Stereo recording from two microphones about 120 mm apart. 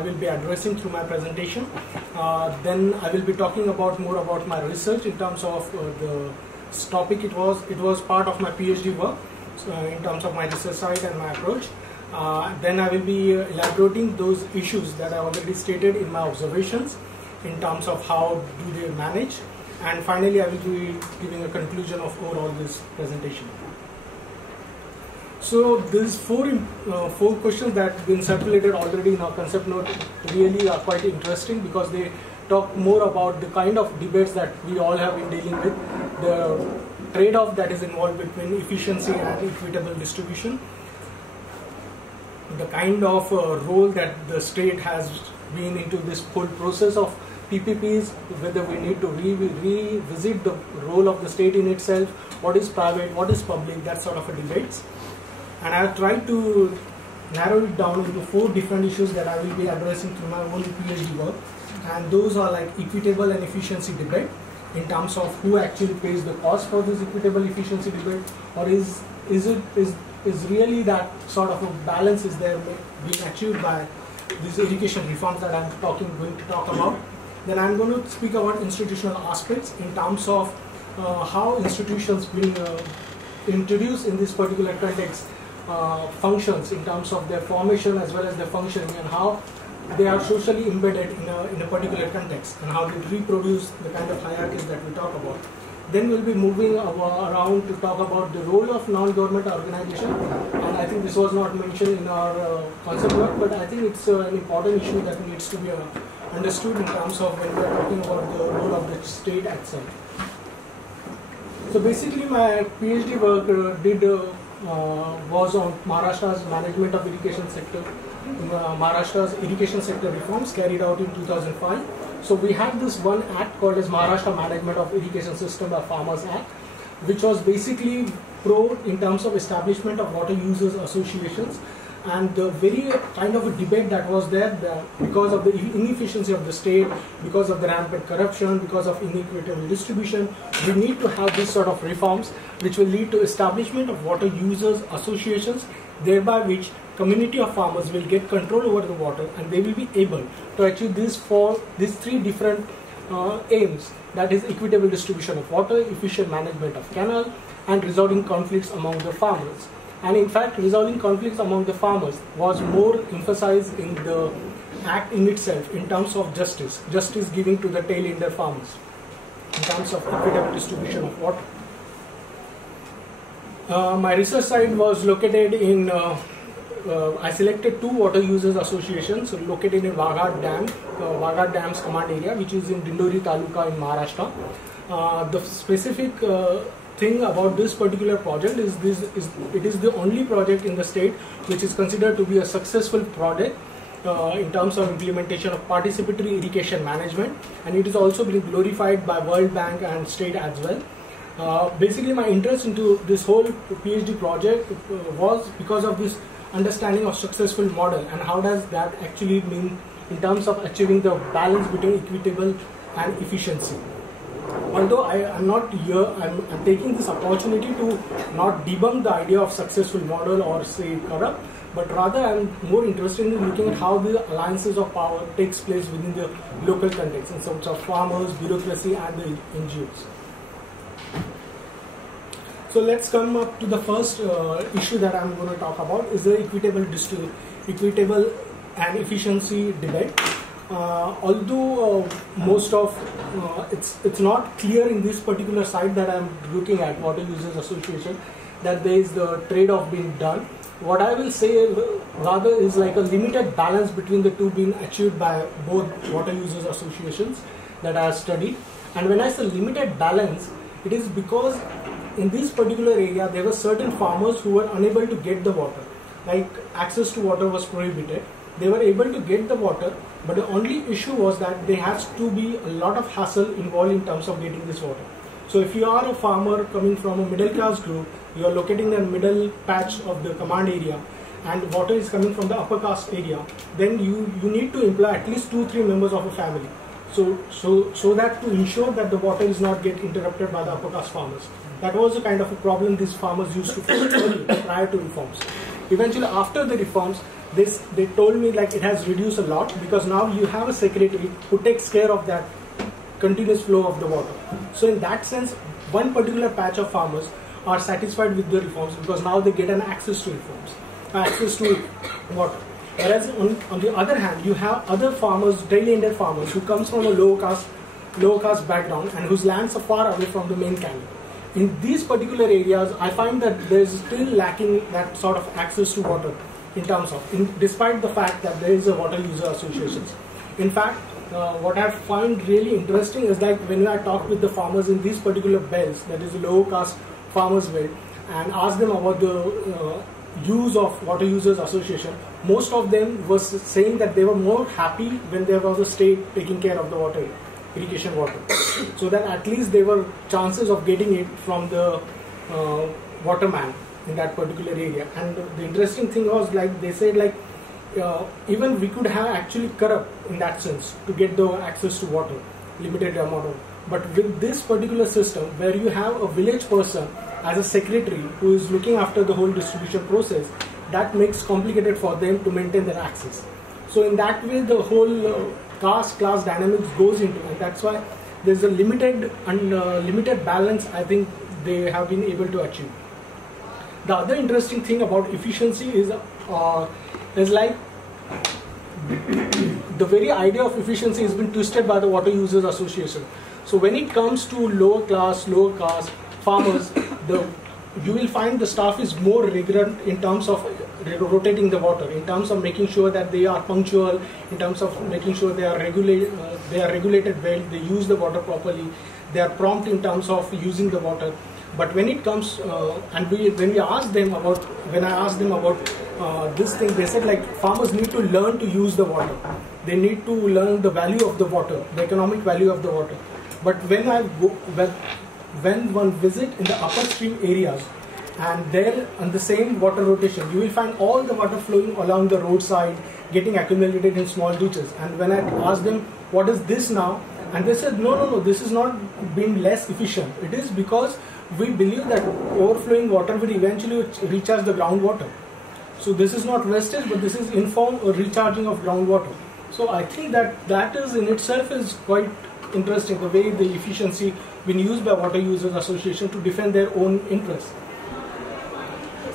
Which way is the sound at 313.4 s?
10° right (ahead or behind).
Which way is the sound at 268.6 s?
10° right (ahead or behind).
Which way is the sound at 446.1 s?
10° right (ahead or behind).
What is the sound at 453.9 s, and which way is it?
Speech, 10° right (ahead or behind).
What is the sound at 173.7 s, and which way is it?
Speech, 15° right (ahead or behind).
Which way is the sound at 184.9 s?
10° right (ahead or behind).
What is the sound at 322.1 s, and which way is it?
A man's voice, 15° right (ahead or behind).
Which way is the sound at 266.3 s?
15° right (ahead or behind).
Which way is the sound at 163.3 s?
15° right (ahead or behind).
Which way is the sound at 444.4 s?
10° right (ahead or behind).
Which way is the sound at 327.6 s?
15° right (ahead or behind).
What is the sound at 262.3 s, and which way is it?
Speech, 15° right (ahead or behind).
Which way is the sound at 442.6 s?
10° right (ahead or behind).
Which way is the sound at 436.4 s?
10° right (ahead or behind).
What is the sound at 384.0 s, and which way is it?
Speech, 10° right (ahead or behind).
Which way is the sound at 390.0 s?
5° left (ahead or behind).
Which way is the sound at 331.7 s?
15° right (ahead or behind).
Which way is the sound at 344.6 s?
15° right (ahead or behind).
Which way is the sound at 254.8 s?
15° right (ahead or behind).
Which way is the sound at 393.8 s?
Centre (ahead or behind).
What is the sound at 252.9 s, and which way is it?
Speech, 15° right (ahead or behind).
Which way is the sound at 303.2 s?
15° right (ahead or behind).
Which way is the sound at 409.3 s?
5° right (ahead or behind).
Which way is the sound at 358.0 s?
15° right (ahead or behind).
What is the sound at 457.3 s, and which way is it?
Speech, 10° right (ahead or behind).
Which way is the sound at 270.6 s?
10° right (ahead or behind).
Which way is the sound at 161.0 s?
10° right (ahead or behind).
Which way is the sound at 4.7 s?
15° right (ahead or behind).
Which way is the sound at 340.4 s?
15° right (ahead or behind).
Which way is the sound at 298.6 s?
15° right (ahead or behind).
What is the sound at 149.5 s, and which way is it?
Speech, 10° right (ahead or behind).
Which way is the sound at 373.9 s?
15° right (ahead or behind).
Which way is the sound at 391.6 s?
Centre (ahead or behind).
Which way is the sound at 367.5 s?
15° right (ahead or behind).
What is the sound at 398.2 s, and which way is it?
Speech, 5° right (ahead or behind).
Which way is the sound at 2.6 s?
15° right (ahead or behind).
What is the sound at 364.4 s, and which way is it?
Speech, 15° right (ahead or behind).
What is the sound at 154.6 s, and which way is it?
Speech, 10° right (ahead or behind).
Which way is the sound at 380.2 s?
15° right (ahead or behind).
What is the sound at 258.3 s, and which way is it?
Speech, 10° right (ahead or behind).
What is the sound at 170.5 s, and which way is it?
Speech, 15° right (ahead or behind).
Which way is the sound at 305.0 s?
15° right (ahead or behind).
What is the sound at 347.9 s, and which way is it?
Speech, 15° right (ahead or behind).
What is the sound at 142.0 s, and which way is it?
Speech, 5° right (ahead or behind).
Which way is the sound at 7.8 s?
15° right (ahead or behind).